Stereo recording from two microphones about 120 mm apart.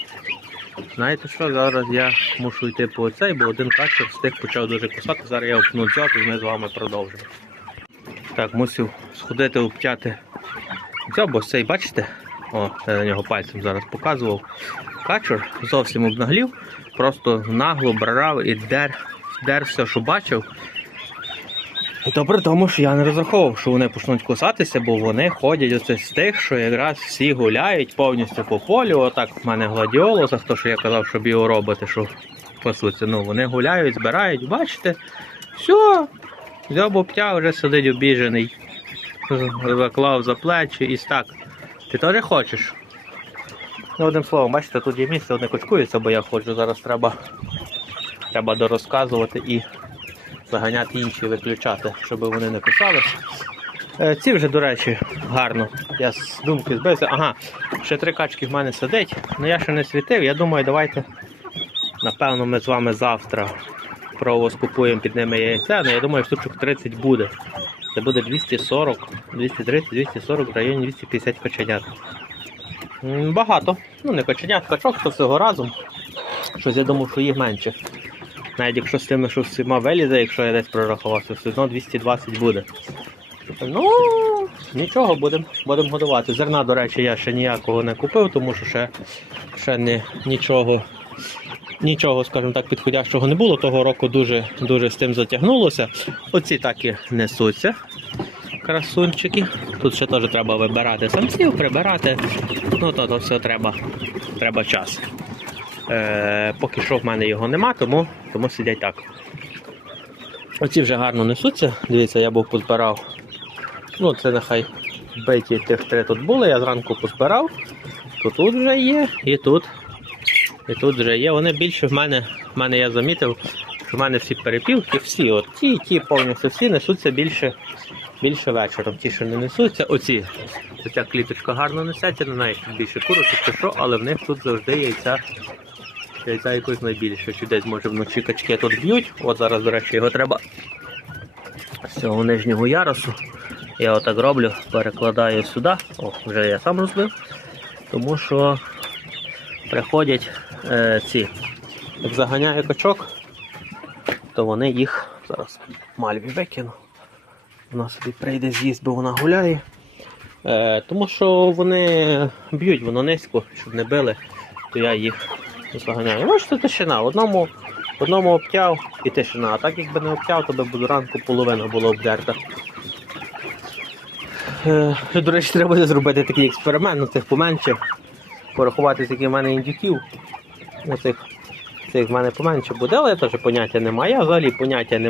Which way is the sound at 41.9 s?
25° right (ahead or behind).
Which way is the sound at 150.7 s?
25° right (ahead or behind).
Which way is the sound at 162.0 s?
35° right (ahead or behind).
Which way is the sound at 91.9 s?
50° right (ahead or behind).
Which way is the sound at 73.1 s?
5° right (ahead or behind).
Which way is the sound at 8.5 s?
15° right (ahead or behind).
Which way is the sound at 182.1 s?
Centre (ahead or behind).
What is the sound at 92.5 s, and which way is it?
Speech, 50° right (ahead or behind).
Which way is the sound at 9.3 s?
Centre (ahead or behind).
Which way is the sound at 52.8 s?
30° right (ahead or behind).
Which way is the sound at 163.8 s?
25° right (ahead or behind).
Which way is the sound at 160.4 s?
45° right (ahead or behind).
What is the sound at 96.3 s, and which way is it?
Speech, 30° right (ahead or behind).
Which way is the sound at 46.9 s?
25° right (ahead or behind).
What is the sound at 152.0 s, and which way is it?
Speech, 35° right (ahead or behind).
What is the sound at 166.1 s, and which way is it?
Speech, 20° left (ahead or behind).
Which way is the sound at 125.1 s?
50° right (ahead or behind).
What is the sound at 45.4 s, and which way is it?
Speech, 20° right (ahead or behind).